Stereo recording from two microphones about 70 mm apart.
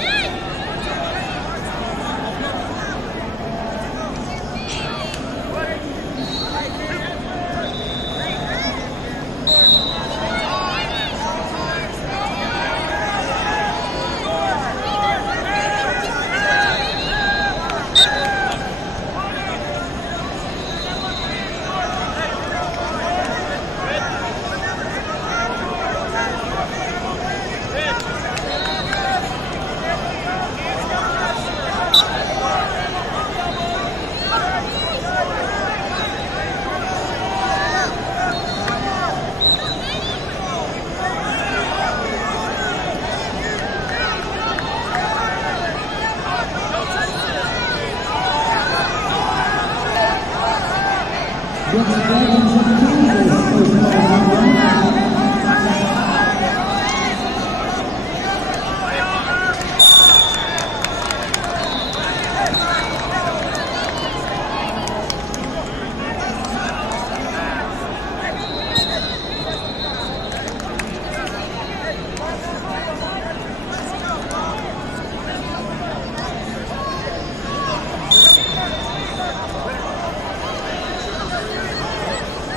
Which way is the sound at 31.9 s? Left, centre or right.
Centre.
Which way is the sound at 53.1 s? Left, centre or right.
Left.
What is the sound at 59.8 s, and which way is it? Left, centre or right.
Basketball bounce, left.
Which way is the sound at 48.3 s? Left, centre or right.
Left.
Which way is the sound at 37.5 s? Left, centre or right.
Right.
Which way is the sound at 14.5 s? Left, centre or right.
Centre.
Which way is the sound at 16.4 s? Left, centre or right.
Right.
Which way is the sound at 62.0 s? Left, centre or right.
Left.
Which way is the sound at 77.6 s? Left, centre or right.
Left.